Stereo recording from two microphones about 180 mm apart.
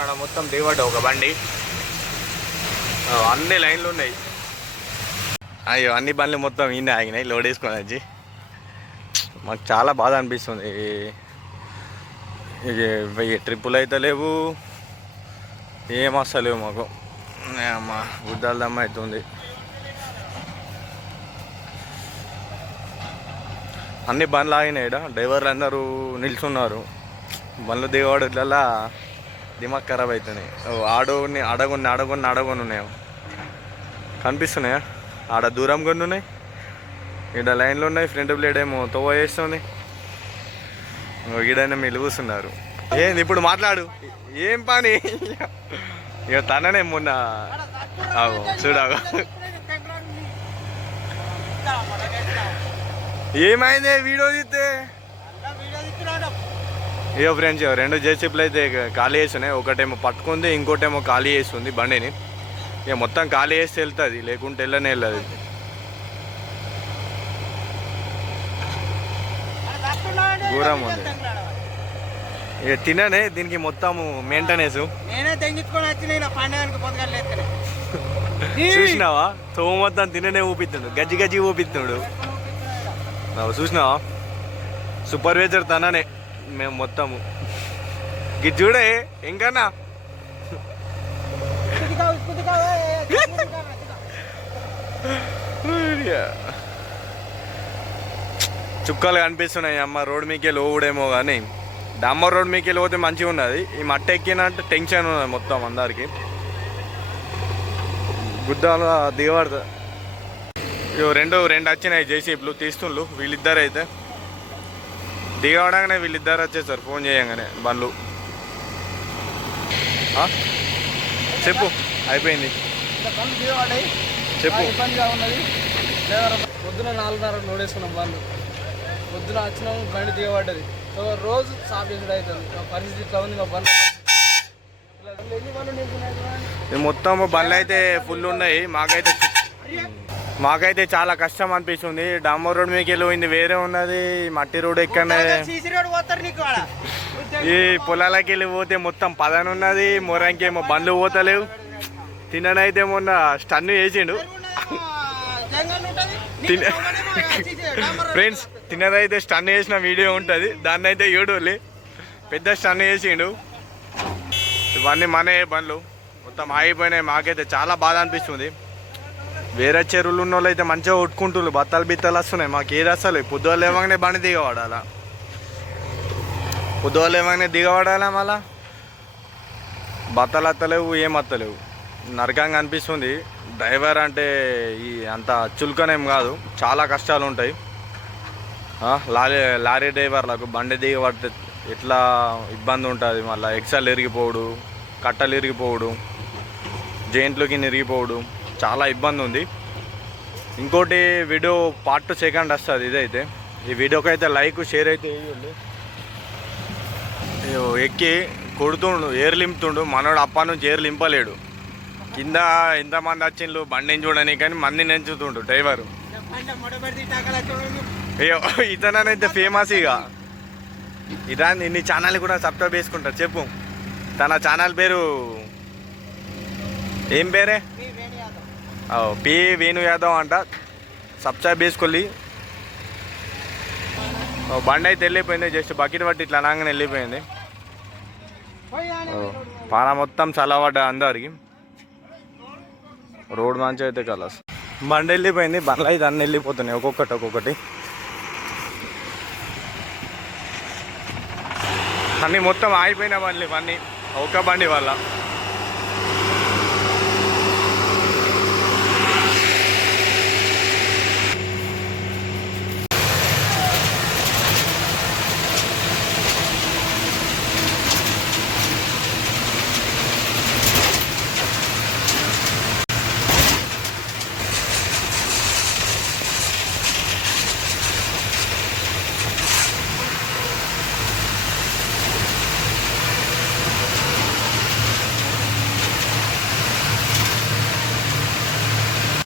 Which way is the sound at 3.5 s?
5° right (ahead or behind).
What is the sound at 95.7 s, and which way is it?
Speech, 5° left (ahead or behind).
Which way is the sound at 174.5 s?
10° left (ahead or behind).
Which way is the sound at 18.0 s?
10° right (ahead or behind).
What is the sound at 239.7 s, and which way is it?
Speech, 10° right (ahead or behind).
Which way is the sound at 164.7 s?
10° left (ahead or behind).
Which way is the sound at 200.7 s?
5° right (ahead or behind).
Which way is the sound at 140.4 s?
Centre (ahead or behind).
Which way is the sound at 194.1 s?
15° left (ahead or behind).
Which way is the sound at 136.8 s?
5° right (ahead or behind).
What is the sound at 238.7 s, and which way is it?
Speech, 15° left (ahead or behind).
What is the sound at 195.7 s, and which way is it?
Speech, 5° left (ahead or behind).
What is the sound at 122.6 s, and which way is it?
Vehicle, 50° right (ahead or behind).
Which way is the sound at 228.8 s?
Centre (ahead or behind).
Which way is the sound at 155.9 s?
5° right (ahead or behind).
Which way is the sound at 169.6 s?
5° right (ahead or behind).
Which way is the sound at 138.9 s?
15° right (ahead or behind).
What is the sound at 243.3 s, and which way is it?
Speech, centre (ahead or behind).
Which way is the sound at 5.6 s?
Centre (ahead or behind).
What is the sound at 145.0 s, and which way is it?
Speech, centre (ahead or behind).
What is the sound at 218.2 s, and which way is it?
Speech, centre (ahead or behind).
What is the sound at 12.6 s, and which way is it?
Speech, 10° right (ahead or behind).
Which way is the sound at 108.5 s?
15° right (ahead or behind).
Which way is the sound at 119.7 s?
55° right (ahead or behind).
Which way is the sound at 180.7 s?
5° right (ahead or behind).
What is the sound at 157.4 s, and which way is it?
Speech, centre (ahead or behind).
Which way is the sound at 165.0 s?
5° right (ahead or behind).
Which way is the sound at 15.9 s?
5° right (ahead or behind).